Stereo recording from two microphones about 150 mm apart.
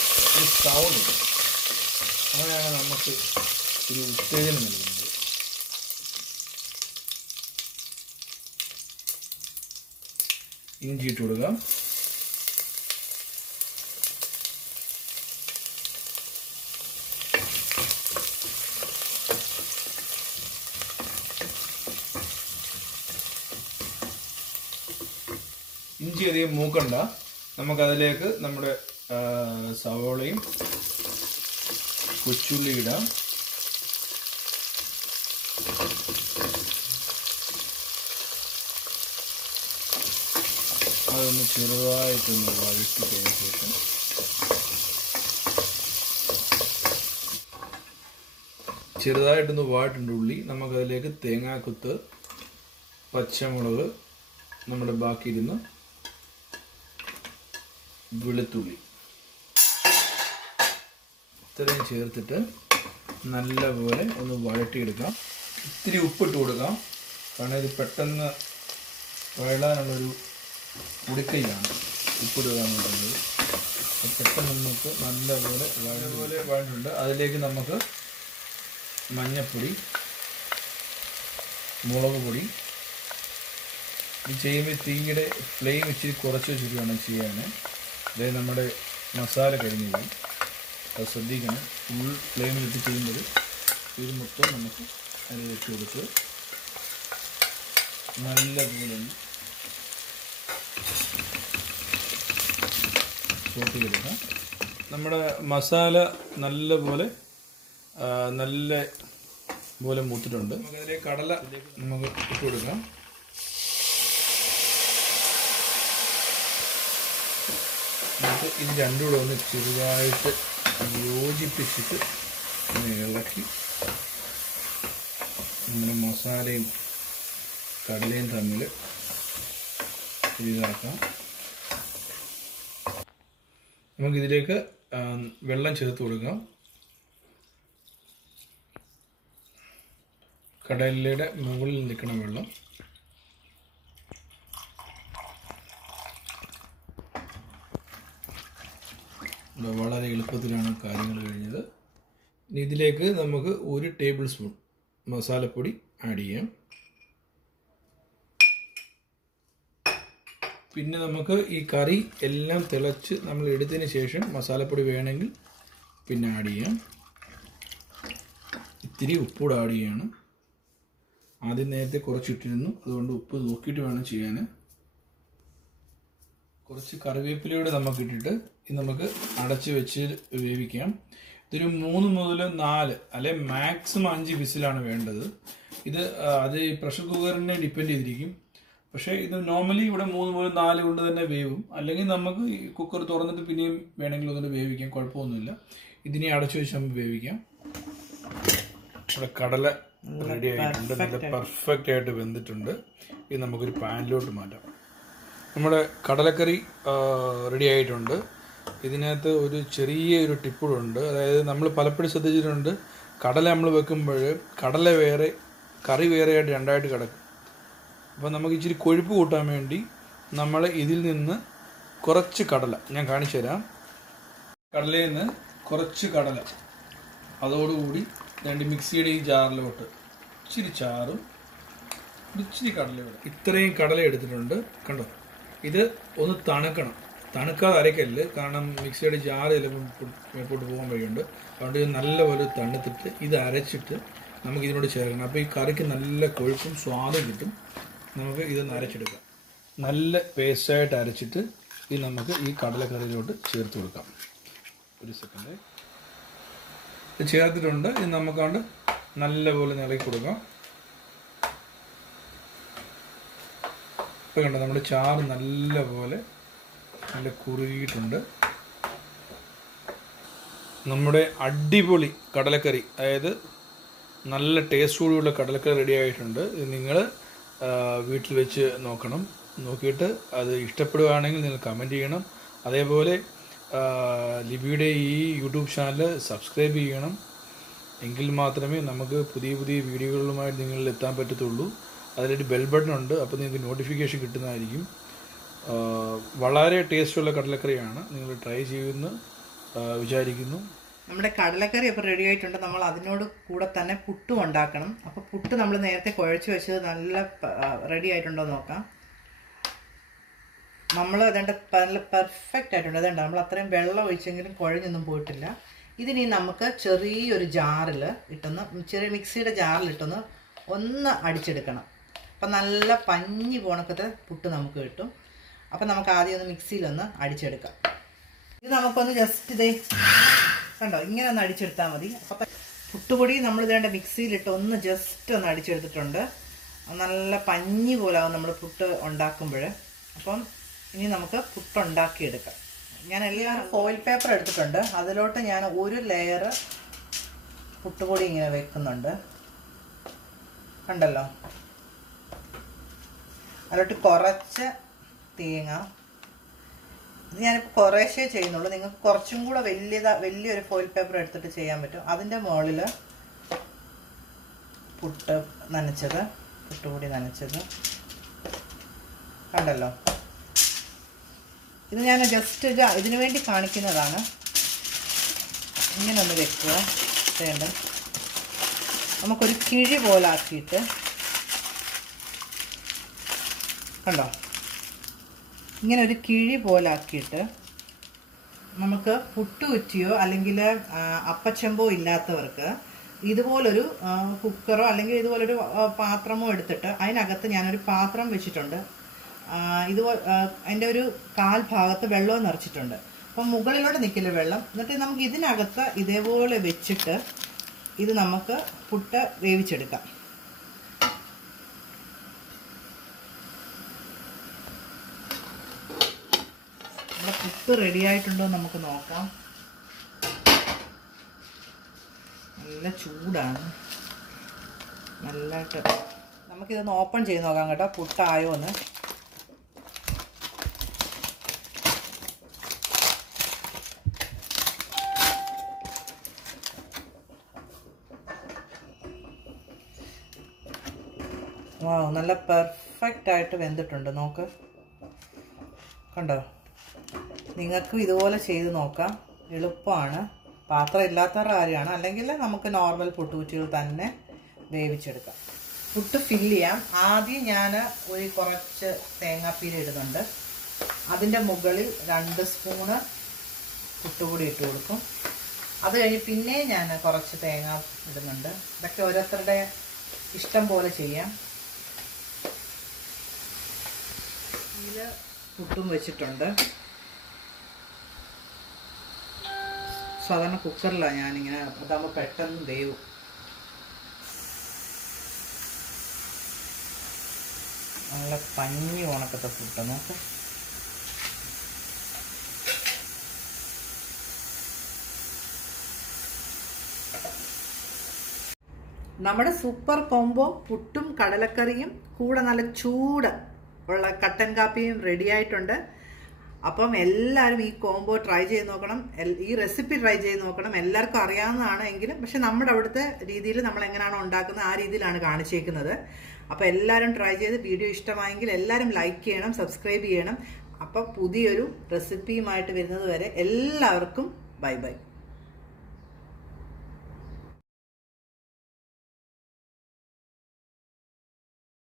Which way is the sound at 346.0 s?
90° right.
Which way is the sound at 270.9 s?
Centre (ahead or behind).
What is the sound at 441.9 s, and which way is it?
Speech, 75° right (ahead or behind).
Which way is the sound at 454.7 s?
60° right (ahead or behind).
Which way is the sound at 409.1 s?
65° right (ahead or behind).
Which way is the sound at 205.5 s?
Centre (ahead or behind).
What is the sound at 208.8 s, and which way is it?
Speech, centre (ahead or behind).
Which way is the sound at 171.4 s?
60° right (ahead or behind).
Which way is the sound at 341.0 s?
75° right (ahead or behind).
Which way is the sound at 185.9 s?
55° right (ahead or behind).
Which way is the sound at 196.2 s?
65° right (ahead or behind).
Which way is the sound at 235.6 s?
80° right.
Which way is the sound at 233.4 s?
85° right.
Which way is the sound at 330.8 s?
60° left (ahead or behind).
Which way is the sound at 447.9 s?
55° right (ahead or behind).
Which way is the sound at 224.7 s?
50° right (ahead or behind).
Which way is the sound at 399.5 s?
90° right.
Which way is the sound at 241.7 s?
75° right (ahead or behind).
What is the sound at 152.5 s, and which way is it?
Speech, 60° right (ahead or behind).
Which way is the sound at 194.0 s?
35° right (ahead or behind).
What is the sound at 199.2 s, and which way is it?
Speech, 20° right (ahead or behind).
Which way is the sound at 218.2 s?
Centre (ahead or behind).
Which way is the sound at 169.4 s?
50° right (ahead or behind).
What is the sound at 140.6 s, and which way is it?
Speech, 90° right.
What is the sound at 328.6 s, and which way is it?
Speech, 55° left (ahead or behind).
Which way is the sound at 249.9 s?
45° left (ahead or behind).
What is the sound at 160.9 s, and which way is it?
Speech, 50° right (ahead or behind).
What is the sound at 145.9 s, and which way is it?
Water, 20° right (ahead or behind).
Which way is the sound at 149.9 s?
60° right (ahead or behind).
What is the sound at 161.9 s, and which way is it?
Speech, 60° right (ahead or behind).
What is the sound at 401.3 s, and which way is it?
Speech, 65° right (ahead or behind).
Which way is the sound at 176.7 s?
45° right (ahead or behind).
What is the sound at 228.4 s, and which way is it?
Speech, 40° right (ahead or behind).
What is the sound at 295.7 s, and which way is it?
Mantra, 5° right (ahead or behind).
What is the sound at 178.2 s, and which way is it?
Speech, 60° right (ahead or behind).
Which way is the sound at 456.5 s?
90° right.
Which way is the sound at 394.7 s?
80° right.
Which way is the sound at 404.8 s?
70° right (ahead or behind).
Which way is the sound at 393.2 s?
90° right.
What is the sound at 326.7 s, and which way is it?
Speech, 90° right.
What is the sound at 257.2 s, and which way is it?
Speech, 90° right.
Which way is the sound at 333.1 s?
75° right (ahead or behind).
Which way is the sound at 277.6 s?
5° right (ahead or behind).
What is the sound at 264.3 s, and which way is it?
Speech, 90° right.